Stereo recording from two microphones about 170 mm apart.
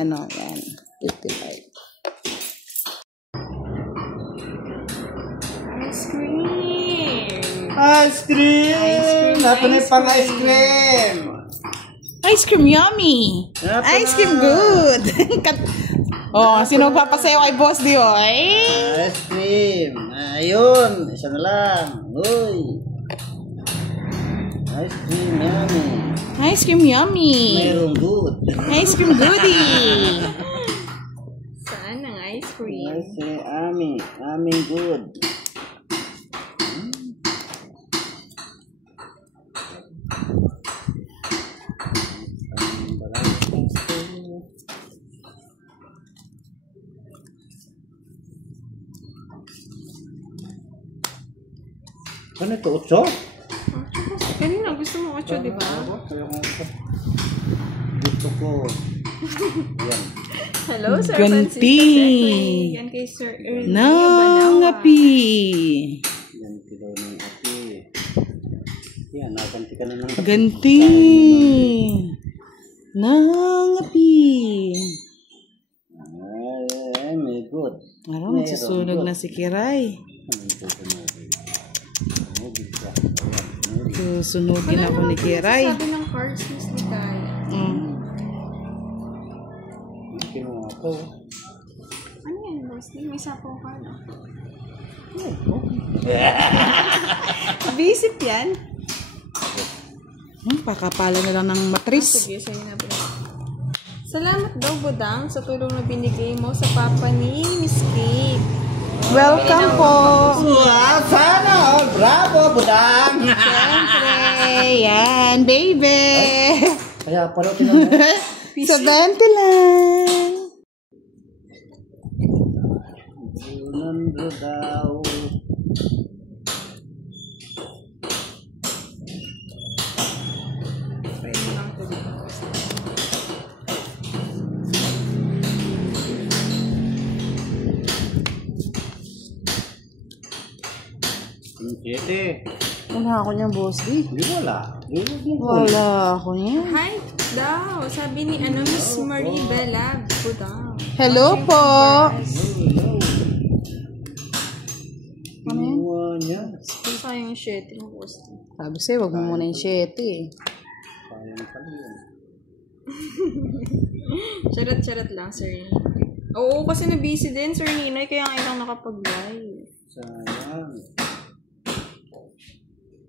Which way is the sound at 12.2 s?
35° left (ahead or behind).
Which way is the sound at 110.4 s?
40° right (ahead or behind).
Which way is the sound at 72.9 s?
25° left (ahead or behind).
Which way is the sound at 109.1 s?
15° left (ahead or behind).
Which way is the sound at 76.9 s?
20° right (ahead or behind).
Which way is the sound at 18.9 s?
35° right (ahead or behind).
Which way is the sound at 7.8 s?
50° right (ahead or behind).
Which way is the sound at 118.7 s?
25° left (ahead or behind).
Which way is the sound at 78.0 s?
40° left (ahead or behind).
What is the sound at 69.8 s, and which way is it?
A child's voice, 40° left (ahead or behind).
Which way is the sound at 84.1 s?
45° left (ahead or behind).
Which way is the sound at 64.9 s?
40° left (ahead or behind).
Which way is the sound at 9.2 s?
40° right (ahead or behind).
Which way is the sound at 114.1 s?
35° left (ahead or behind).